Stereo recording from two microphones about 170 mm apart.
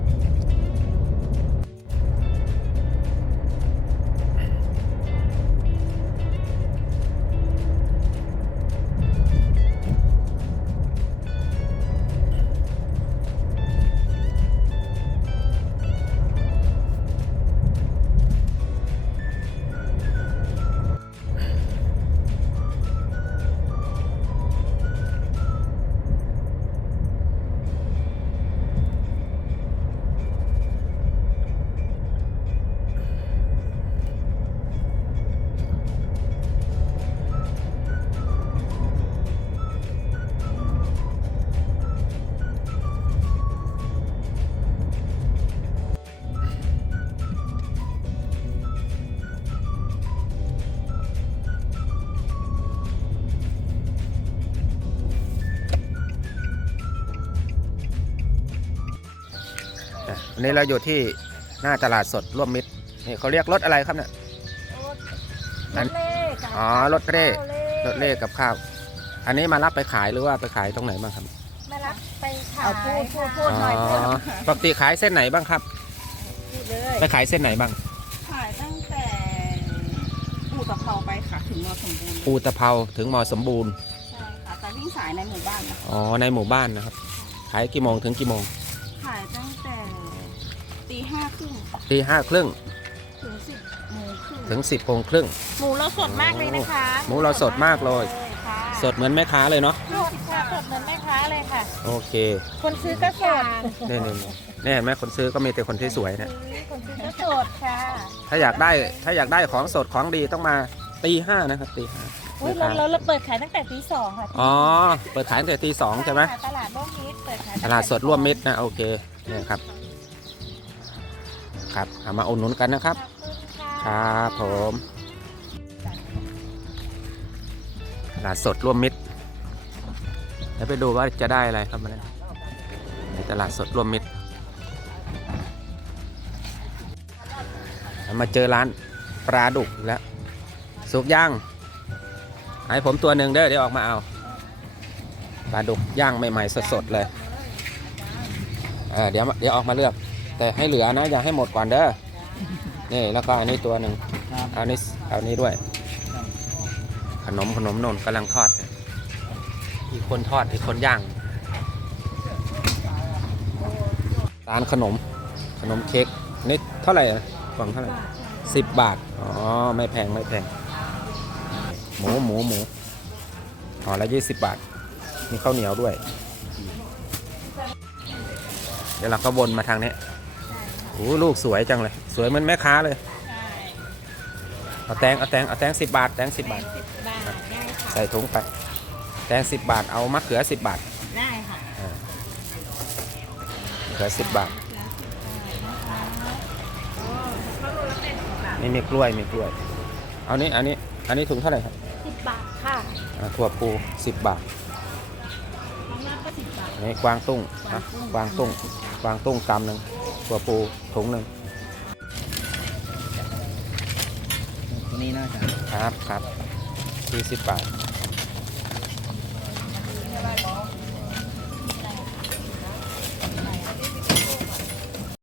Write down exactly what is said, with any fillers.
วันนี้เราอยู่ที่หน้าตลาดสดร่วมมิตรนี่เขาเรียกรถอะไรครับเนี่ยรถเล่อ๋อรถเล่รถเล่กับข้าวอันนี้มารับไปขายหรือว่าไปขายตรงไหนบ้างครับมารับไปขายพูดพูดพูดหน่อยปกติขายเส้นไหนบ้างครับพูดเลยไปขายเส้นไหนบ้างขายตั้งแต่อู่ตะเภาไปค่ะถึงมอสมบูรณ์อู่ตะเภาถึงมอสมบูรณ์ใช่ค่ะแต่วิ่งสายในหมู่บ้านนะอ๋อในหมู่บ้านนะครับขายกี่โมงถึงกี่โมงขายตั้งแต่ตีห้าครึ่งตีห้าครึ่งถึงสิบโมงครึ่งถึงสิบโมงครึ่งหมูเราสดมากเลยนะคะหมูเราสดมากเลยสดเหมือนแม่ค้าเลยเนาะสดค่ะสดเหมือนแม่ค้าเลยค่ะโอเคคนซื้อก็สดนี่นี่นี่เห็นไหมคนซื้อก็มีแต่คนที่สวยเนี่ยคนซื้อก็สดค่ะถ้าอยากได้ถ้าอยากได้ของสดของดีต้องมาตีห้านะครับตีห้าเราเราเปิดขายตั้งแต่ตีสองค่ะอ๋อเปิดขายตั้งแต่ตีสองใช่ไหมตลาดร่วมมิตรเปิดขายตลาดสดร่วมมิตรนะโอเคเนี่ยครับครับเอามาอุดหนุนกันนะครับครับผมตลาดสดร่วมมิตรแล้วไปดูว่าจะได้อะไรครับมาในตลาดสดร่วมมิตรมาเจอร้านปลาดุกแล้วสุกย่างให้ผมตัวหนึ่งเด้อเดี๋ยวออกมาเอาปลาดุกย่างใหม่ๆสดๆเลยเออเดี๋ยวเดี๋ยวออกมาเลือกแต่ให้เหลือนะอย่าให้หมดก่อนเด้อนี่แล้วก็อันนี้ตัวหนึ่งเอานี้เอานี้ด้วยขนมขนมนนกำลังทอดอีกคนทอดอีกคนย่างร้านขนมขนมเค้กนี่เท่าไหร่กล่องเท่าไหร่สิบบาทอ๋อไม่แพงไม่แพงหมูหมูหมูห่อละยี่สิบบาทมีข้าวเหนียวด้วยเดี๋ยวเราก็วนมาทางนี้โอ้ลูกสวยจังเลยสวยเหมือนแม่ค้าเลยเอาแตงเอาแตงเอาแตงสิบบาทแตงสิบบาทใส่ถุงไปแตงสิบบาทเอามะเขือสิบบาทได้ค่ะมะเขือสิบบาทนี่มีกล้วยมีกล้วยเอานี้อันนี้อันนี้ถุงเท่าไหร่ครับสิบบาทค่ะถั่วปูสิบบาทนี่กวางตุ้งนะกวางตุ้งกวางตุ้งกำหนึ่งถั่วปูถุงหนึ่งตัวนี้น่าจะครับครับสี่สิบบาท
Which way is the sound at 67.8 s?
20° left (ahead or behind).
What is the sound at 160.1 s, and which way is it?
Speech, 5° right (ahead or behind).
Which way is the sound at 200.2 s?
25° left (ahead or behind).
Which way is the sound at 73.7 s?
25° left (ahead or behind).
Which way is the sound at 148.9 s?
25° left (ahead or behind).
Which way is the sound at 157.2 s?
10° left (ahead or behind).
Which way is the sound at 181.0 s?
15° left (ahead or behind).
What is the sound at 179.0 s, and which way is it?
Speech, centre (ahead or behind).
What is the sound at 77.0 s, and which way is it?
Speech, 45° left (ahead or behind).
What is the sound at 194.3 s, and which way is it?
Speech, 15° left (ahead or behind).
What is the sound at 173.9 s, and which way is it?
Speech, 10° left (ahead or behind).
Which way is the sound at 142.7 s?
25° left (ahead or behind).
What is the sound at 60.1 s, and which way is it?
Speech, 10° left (ahead or behind).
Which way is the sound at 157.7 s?
5° left (ahead or behind).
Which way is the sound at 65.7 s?
15° left (ahead or behind).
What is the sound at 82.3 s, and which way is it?
Speech, 35° left (ahead or behind).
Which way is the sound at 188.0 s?
5° left (ahead or behind).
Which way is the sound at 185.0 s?
15° left (ahead or behind).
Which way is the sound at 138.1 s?
20° left (ahead or behind).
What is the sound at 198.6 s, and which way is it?
Speech, 10° left (ahead or behind).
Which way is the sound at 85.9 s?
35° left (ahead or behind).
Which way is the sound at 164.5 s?
25° left (ahead or behind).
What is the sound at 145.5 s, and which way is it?
Speech, 20° left (ahead or behind).